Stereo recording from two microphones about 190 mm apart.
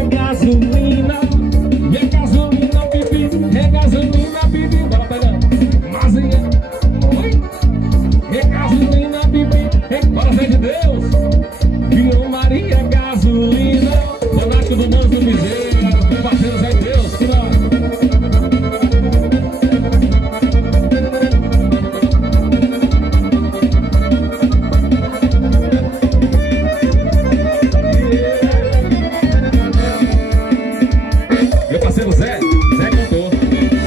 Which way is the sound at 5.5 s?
55° left (ahead or behind).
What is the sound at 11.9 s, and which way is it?
Music, 60° left (ahead or behind).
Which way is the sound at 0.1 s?
50° left (ahead or behind).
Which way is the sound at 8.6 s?
60° left (ahead or behind).